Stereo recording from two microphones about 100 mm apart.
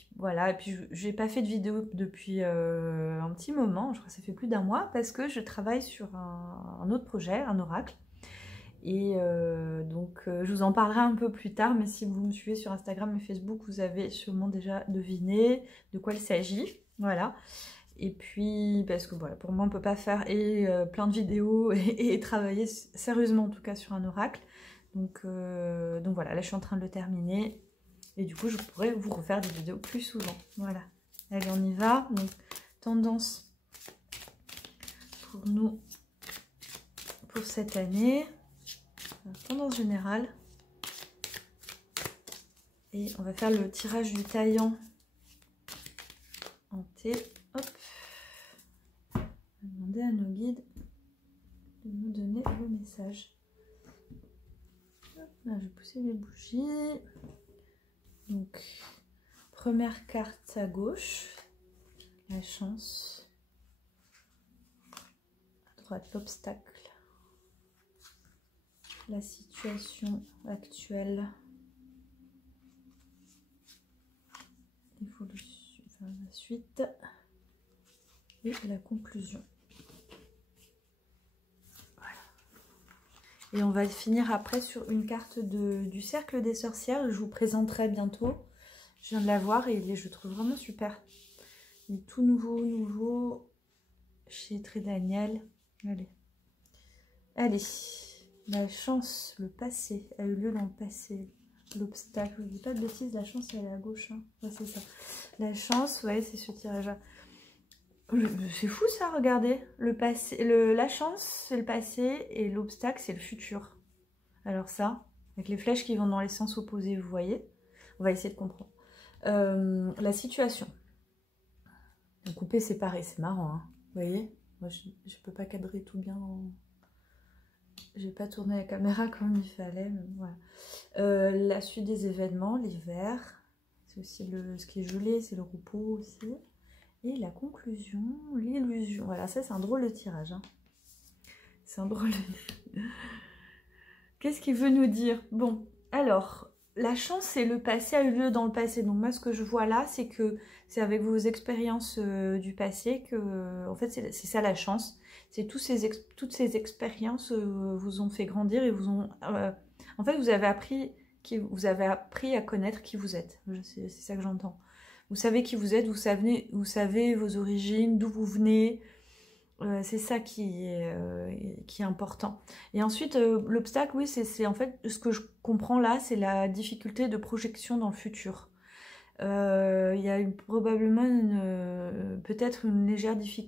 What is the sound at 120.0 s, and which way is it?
Speech, 45° left (ahead or behind).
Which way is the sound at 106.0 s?
10° left (ahead or behind).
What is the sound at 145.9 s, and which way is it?
A woman's voice, centre (ahead or behind).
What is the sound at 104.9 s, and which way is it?
Speech, 20° left (ahead or behind).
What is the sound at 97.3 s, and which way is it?
Speech, 35° left (ahead or behind).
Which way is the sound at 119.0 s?
45° left (ahead or behind).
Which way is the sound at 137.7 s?
25° left (ahead or behind).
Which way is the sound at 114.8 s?
10° left (ahead or behind).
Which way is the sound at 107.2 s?
20° left (ahead or behind).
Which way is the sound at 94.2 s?
5° left (ahead or behind).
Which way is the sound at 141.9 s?
15° left (ahead or behind).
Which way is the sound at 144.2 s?
Centre (ahead or behind).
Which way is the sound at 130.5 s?
45° left (ahead or behind).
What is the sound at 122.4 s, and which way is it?
A woman's voice, 30° left (ahead or behind).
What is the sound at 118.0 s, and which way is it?
Speech, 30° left (ahead or behind).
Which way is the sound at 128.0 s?
40° left (ahead or behind).